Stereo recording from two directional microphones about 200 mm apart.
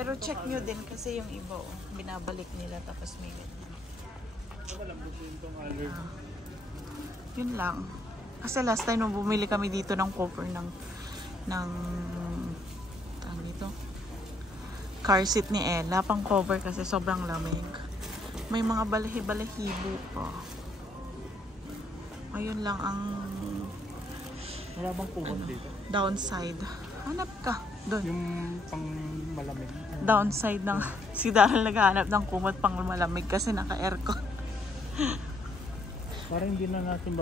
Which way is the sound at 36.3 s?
40° left (ahead or behind).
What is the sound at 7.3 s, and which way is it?
Speech, 10° right (ahead or behind).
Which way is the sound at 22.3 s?
15° right (ahead or behind).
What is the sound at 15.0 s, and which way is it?
Speech, 20° right (ahead or behind).